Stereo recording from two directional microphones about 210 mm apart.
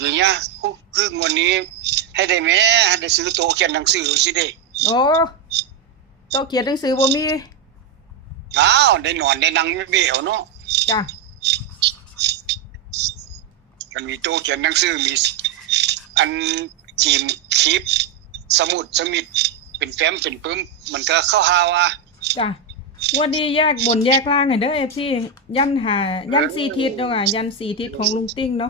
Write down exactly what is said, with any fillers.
หรือเนี่ยคืองวดนี้ให้ได้แม่ให้ได้ซื้อโต๊ะเขียนหนังสือสิเด้โอ้โต๊ะเขียนหนังสือบ่มีอ้าวได้นอนได้นั่งไม่เบี้ยวเนาะจ้ะมันมีโต๊ะเขียนหนังสือมีอันจีมคลิปสมุดสมิดเป็นแฟ้มเป็นปึ้มมันก็เข้าหาว่าจ้ะวันนี้แยกบนแยกล่างไงเด้อเอฟซียันหายันสี่ทิศเนาะยันสี่ทิศของลุงติ้งเนาะ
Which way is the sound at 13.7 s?
55° right (ahead or behind).